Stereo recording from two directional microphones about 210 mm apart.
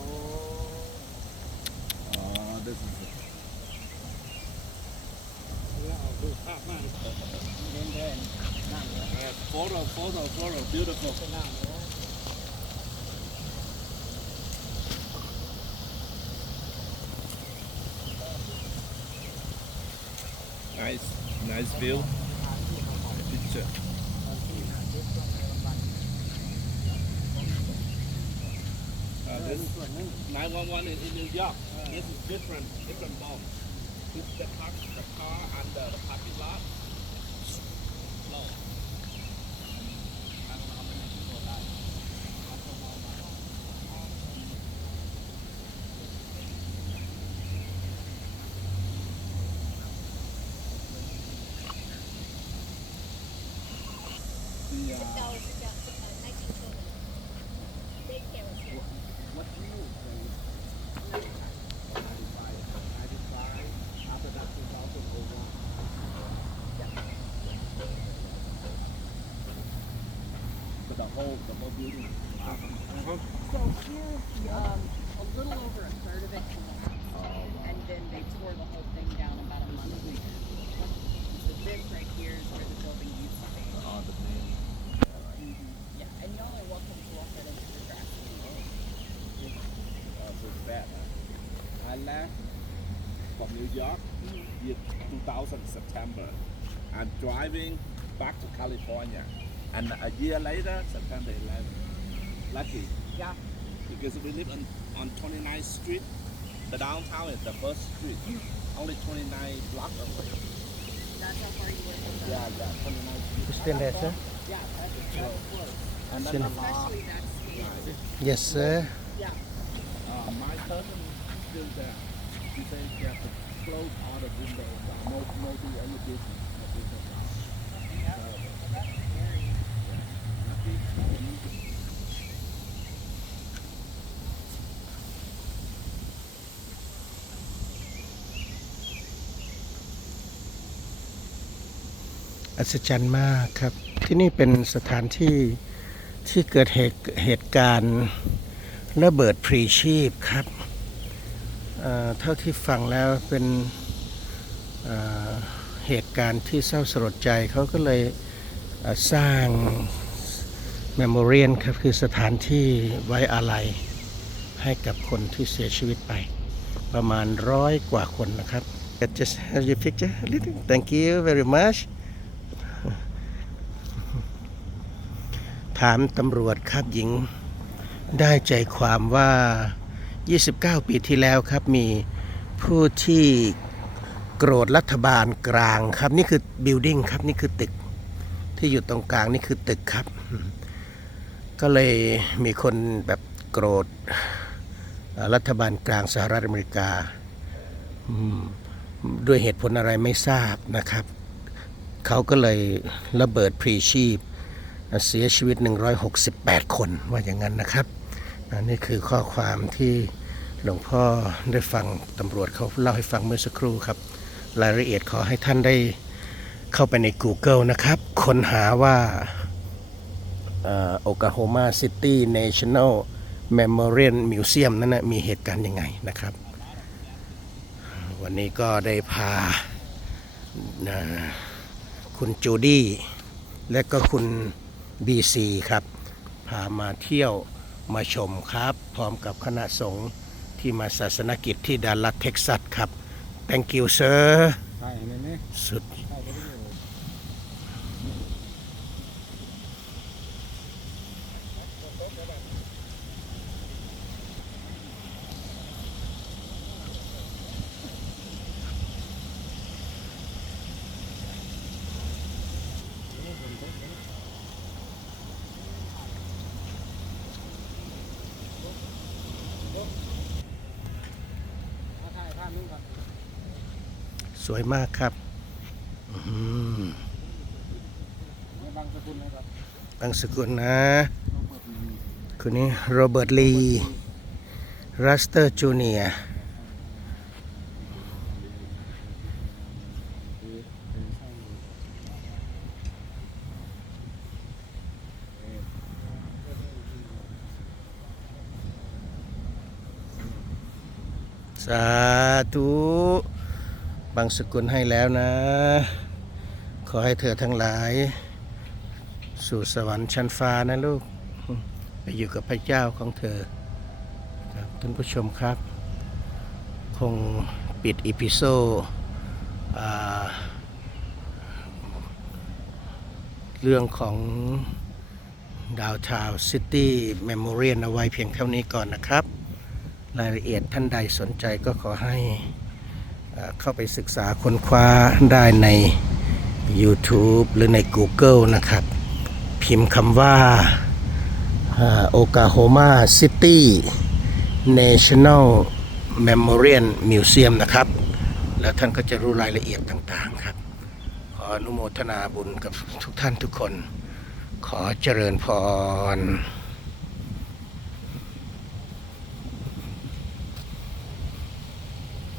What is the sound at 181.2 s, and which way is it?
Speech, 5° right (ahead or behind).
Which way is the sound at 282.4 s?
10° right (ahead or behind).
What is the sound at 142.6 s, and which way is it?
Speech, 5° left (ahead or behind).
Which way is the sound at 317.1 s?
5° right (ahead or behind).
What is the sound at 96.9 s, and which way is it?
Speech, 50° left (ahead or behind).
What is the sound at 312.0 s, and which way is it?
Speech, 5° right (ahead or behind).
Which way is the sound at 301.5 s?
15° right (ahead or behind).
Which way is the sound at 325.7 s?
5° right (ahead or behind).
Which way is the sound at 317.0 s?
Centre (ahead or behind).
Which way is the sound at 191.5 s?
20° right (ahead or behind).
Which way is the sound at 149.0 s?
10° right (ahead or behind).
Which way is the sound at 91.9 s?
50° left (ahead or behind).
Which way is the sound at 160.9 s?
Centre (ahead or behind).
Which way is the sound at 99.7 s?
15° left (ahead or behind).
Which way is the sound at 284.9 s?
15° right (ahead or behind).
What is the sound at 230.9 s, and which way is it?
Speech, centre (ahead or behind).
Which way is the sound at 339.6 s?
10° right (ahead or behind).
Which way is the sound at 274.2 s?
10° right (ahead or behind).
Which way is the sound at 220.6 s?
20° right (ahead or behind).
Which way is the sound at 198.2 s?
25° right (ahead or behind).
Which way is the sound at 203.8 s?
20° right (ahead or behind).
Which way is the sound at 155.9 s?
5° right (ahead or behind).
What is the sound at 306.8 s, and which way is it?
Mantra, 25° right (ahead or behind).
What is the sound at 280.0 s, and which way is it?
Speech, 15° right (ahead or behind).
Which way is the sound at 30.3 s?
40° right (ahead or behind).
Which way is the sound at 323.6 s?
5° right (ahead or behind).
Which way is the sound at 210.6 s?
5° right (ahead or behind).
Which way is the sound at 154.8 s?
Centre (ahead or behind).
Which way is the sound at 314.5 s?
5° right (ahead or behind).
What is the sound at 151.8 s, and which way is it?
Speech, 5° right (ahead or behind).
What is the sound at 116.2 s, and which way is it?
Speech, 40° left (ahead or behind).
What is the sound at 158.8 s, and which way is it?
Speech, centre (ahead or behind).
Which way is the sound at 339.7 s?
10° right (ahead or behind).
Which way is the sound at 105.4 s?
45° right (ahead or behind).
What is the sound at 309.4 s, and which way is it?
Mantra, 15° right (ahead or behind).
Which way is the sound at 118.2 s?
20° right (ahead or behind).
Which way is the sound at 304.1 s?
20° right (ahead or behind).